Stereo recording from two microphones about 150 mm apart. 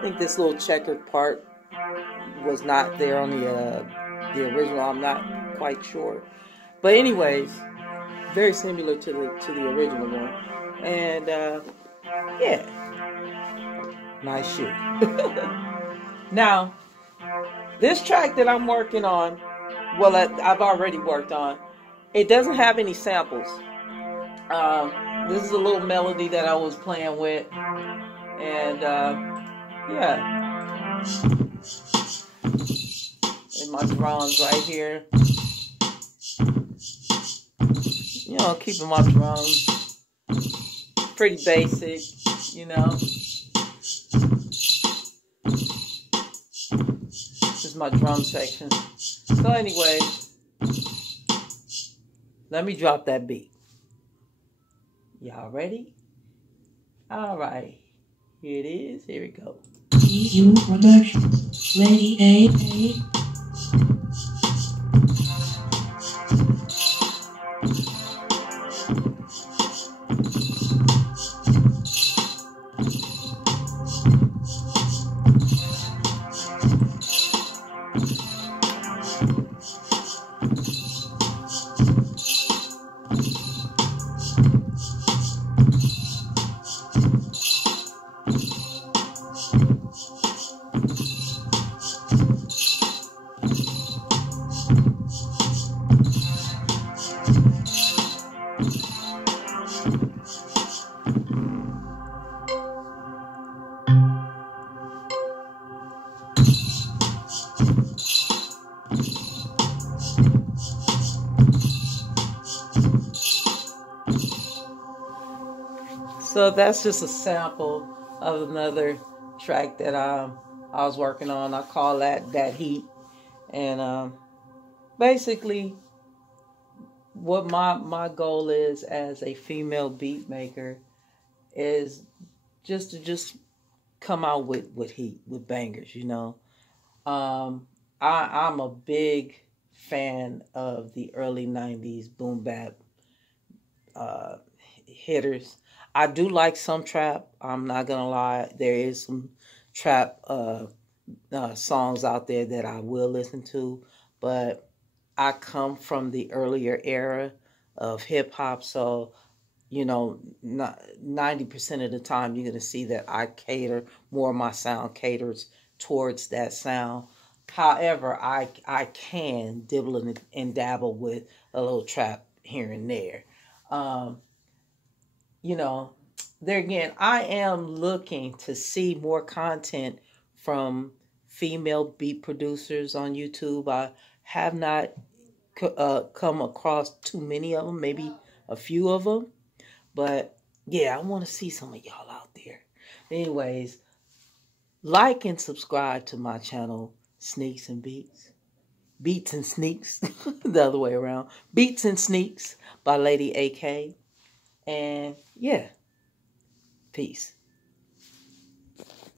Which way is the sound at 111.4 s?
45° right (ahead or behind).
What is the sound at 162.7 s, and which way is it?
Speech, 5° left (ahead or behind).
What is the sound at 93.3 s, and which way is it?
Music, 45° right (ahead or behind).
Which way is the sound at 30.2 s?
45° right (ahead or behind).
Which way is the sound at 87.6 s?
45° right (ahead or behind).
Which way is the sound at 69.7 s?
45° right (ahead or behind).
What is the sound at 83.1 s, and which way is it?
Music, 45° right (ahead or behind).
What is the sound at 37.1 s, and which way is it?
Music, 45° right (ahead or behind).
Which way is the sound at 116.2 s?
10° left (ahead or behind).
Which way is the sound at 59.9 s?
45° right (ahead or behind).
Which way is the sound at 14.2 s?
15° left (ahead or behind).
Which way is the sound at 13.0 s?
45° right (ahead or behind).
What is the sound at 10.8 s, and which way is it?
Speech, 10° left (ahead or behind).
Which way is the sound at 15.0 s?
Centre (ahead or behind).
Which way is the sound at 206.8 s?
5° left (ahead or behind).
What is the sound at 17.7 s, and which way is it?
Speech, 5° left (ahead or behind).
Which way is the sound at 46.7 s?
45° right (ahead or behind).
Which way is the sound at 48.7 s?
45° right (ahead or behind).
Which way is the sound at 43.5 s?
45° right (ahead or behind).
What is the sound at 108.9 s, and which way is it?
Music, 45° right (ahead or behind).